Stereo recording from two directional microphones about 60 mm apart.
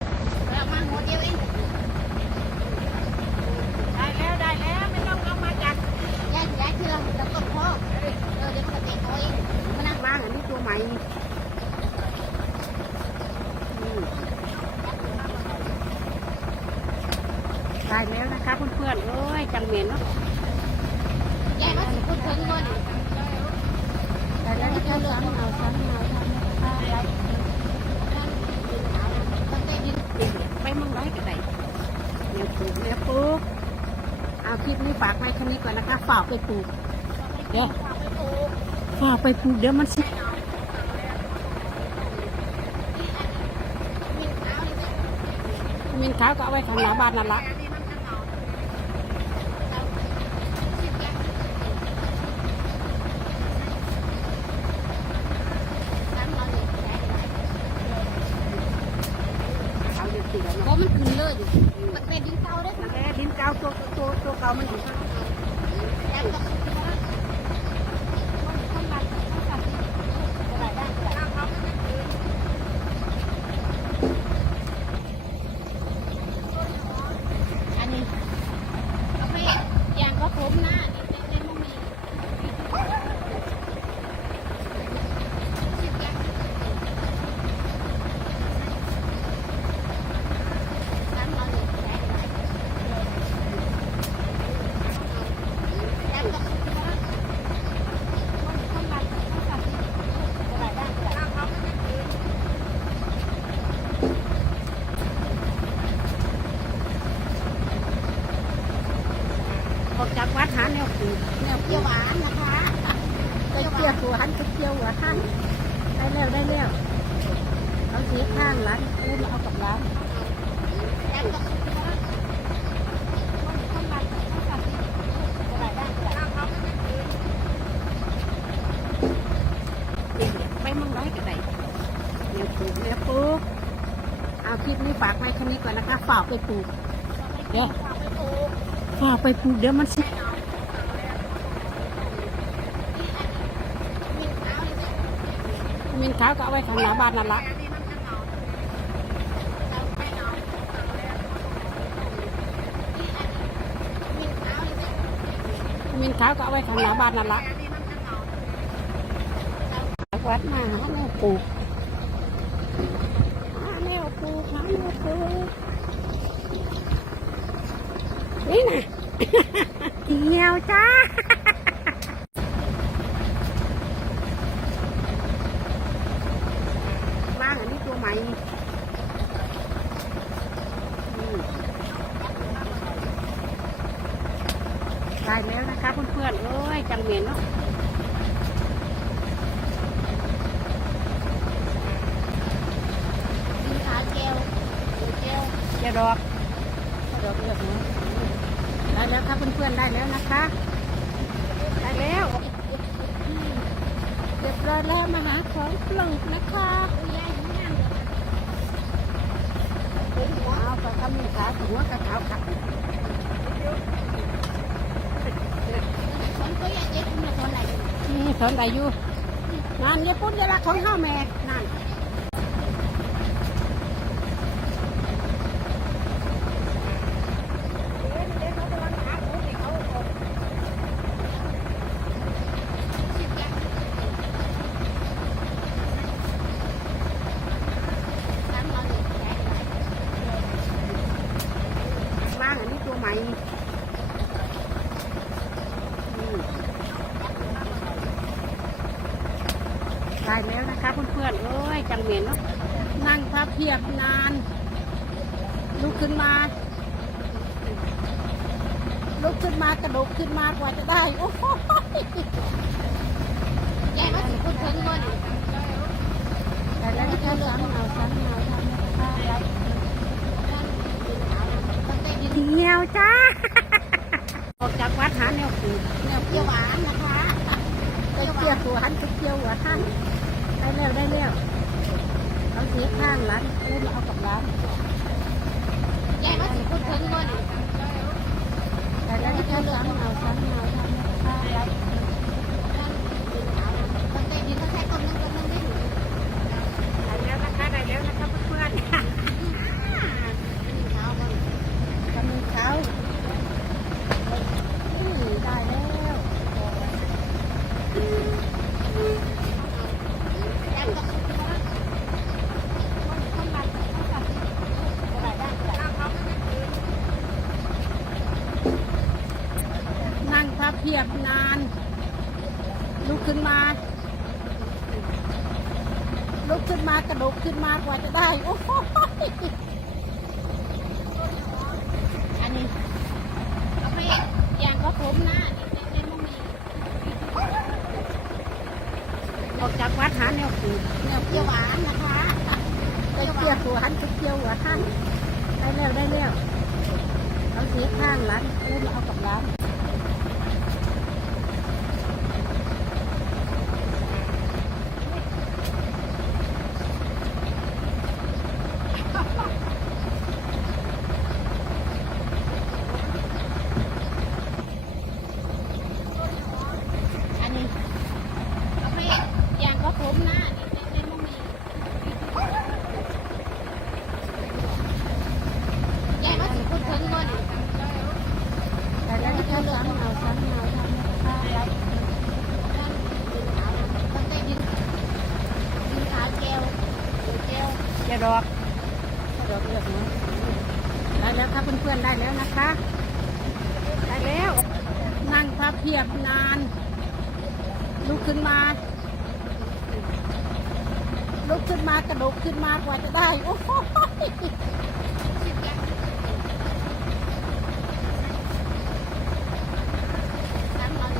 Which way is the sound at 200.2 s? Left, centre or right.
Left.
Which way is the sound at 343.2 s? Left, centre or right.
Left.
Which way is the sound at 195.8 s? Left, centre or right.
Centre.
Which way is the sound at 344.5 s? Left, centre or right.
Left.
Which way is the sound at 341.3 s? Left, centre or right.
Left.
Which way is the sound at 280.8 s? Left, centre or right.
Left.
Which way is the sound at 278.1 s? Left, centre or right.
Left.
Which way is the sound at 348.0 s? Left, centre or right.
Left.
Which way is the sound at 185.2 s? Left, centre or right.
Left.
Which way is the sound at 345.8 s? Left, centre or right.
Left.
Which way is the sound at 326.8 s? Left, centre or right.
Left.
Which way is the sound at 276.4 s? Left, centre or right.
Left.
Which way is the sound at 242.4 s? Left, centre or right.
Left.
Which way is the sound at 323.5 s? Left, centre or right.
Left.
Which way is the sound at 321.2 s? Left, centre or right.
Left.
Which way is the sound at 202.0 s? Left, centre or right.
Centre.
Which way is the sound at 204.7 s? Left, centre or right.
Left.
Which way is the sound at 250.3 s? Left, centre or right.
Left.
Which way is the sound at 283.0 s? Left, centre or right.
Left.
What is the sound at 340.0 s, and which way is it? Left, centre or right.
Speech, left.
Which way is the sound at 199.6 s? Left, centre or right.
Left.